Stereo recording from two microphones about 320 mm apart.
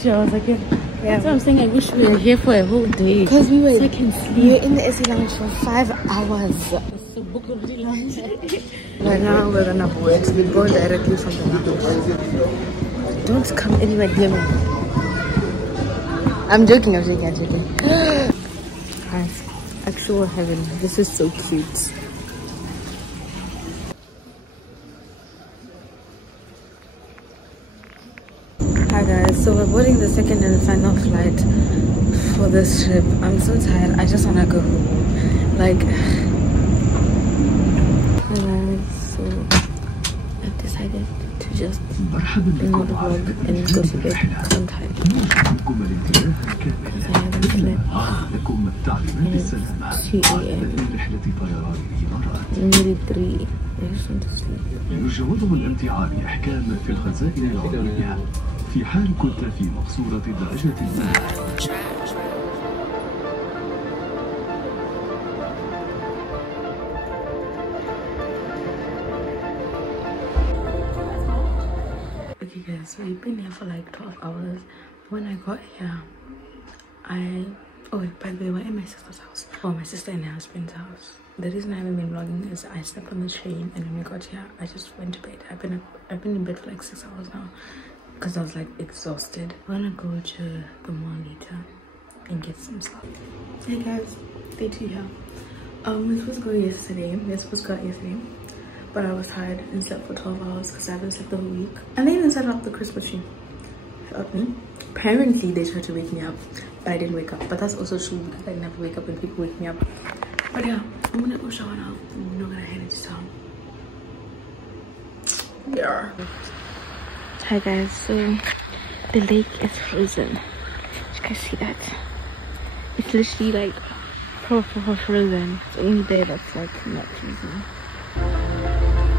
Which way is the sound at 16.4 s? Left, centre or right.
Centre.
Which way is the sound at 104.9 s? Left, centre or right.
Centre.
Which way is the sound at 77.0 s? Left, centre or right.
Centre.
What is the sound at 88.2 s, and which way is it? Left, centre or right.
Speech, centre.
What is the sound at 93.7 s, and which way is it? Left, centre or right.
Speech, centre.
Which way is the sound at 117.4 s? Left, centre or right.
Centre.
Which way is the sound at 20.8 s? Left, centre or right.
Centre.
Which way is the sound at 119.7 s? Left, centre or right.
Centre.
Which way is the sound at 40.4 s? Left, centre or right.
Centre.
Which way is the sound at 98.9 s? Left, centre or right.
Centre.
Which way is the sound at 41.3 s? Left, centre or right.
Centre.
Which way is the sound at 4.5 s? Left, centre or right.
Centre.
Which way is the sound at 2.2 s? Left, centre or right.
Centre.